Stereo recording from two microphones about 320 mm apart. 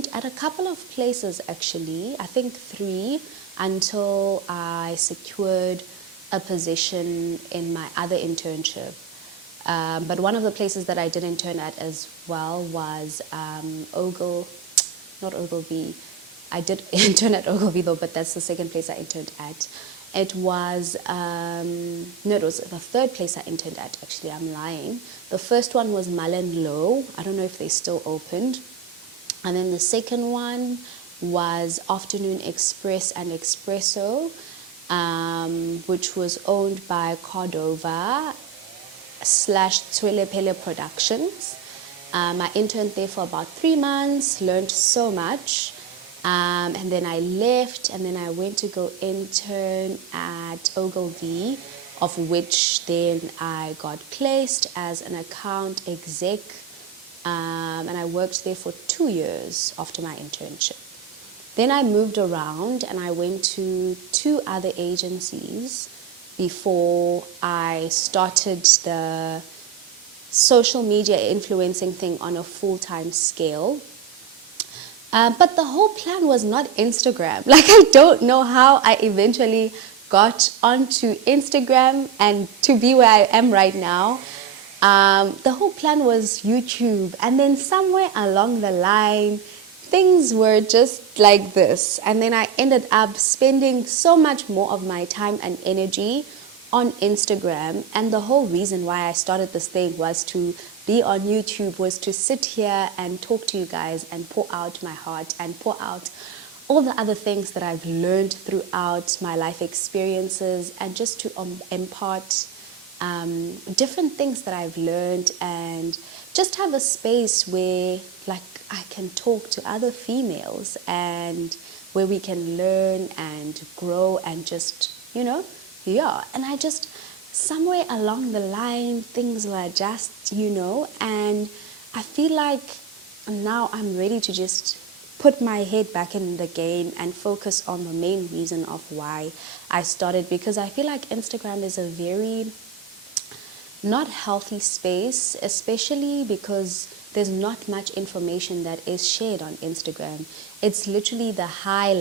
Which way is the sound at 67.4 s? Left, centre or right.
Centre.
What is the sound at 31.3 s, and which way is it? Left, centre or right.
Speech, centre.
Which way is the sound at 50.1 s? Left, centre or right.
Centre.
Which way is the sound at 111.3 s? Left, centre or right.
Right.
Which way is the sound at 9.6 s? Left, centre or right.
Centre.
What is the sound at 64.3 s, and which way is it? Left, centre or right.
Speech, centre.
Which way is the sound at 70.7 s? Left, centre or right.
Centre.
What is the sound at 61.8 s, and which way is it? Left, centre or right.
Speech, centre.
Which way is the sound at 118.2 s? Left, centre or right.
Centre.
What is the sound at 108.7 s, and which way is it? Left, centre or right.
Speech, centre.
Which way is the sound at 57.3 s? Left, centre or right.
Centre.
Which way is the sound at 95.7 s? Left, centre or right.
Right.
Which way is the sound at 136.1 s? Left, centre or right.
Right.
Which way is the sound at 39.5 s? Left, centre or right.
Centre.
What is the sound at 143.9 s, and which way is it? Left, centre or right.
Speech, centre.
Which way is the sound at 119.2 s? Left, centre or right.
Centre.